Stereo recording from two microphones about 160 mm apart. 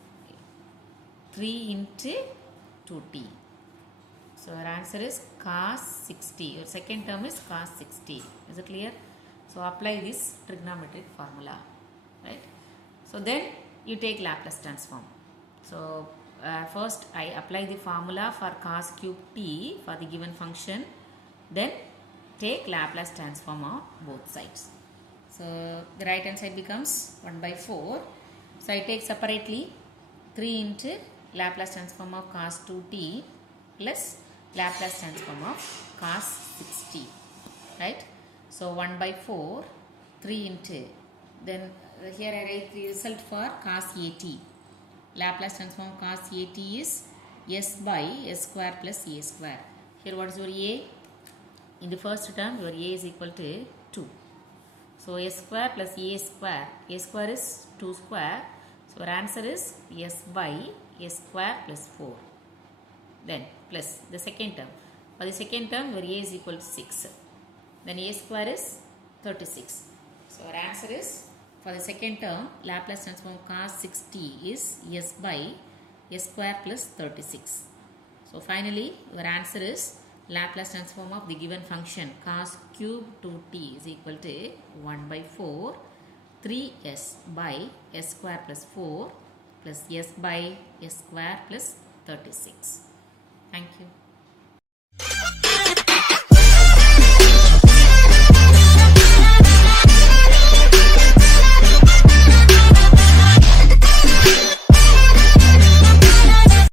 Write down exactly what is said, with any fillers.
three into two t. So our answer is cos sixty. Your second term is cos sixty. Is it clear? So apply this trigonometric formula, right? So then you take Laplace transform. So uh, first I apply the formula for cos cube t for the given function. Then take Laplace transform on both sides. So the right hand side becomes one by four. So I take separately three into Laplace transform of cos two t plus Laplace transform of cos sixty, right? So one by four, three into, then here I write the result for cos at. Laplace transform of cos at is s by s square plus a square. Here what is your a? In the first term your a is equal to two. So s square plus a square, a square is two square. So our answer is s by s square plus four. Then plus the second term. For the second term your a is equal to six. Then a square is thirty-six. So our answer is, for the second term, Laplace transform cos sixty is s by s square plus thirty-six. So finally your answer is Laplace transform of the given function cos cube two t is equal to one by four, three s by s square plus four plus s by s square plus thirty-six. Thank you.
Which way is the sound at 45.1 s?
65° left (ahead or behind).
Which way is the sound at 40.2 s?
55° left (ahead or behind).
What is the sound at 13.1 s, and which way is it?
A woman's voice, 40° left (ahead or behind).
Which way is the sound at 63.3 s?
40° left (ahead or behind).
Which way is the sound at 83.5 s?
55° left (ahead or behind).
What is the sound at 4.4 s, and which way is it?
A woman's voice, 45° left (ahead or behind).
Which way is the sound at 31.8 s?
45° left (ahead or behind).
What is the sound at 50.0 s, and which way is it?
Speech, 45° left (ahead or behind).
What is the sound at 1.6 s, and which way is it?
A woman's voice, 40° left (ahead or behind).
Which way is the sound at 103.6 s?
Centre (ahead or behind).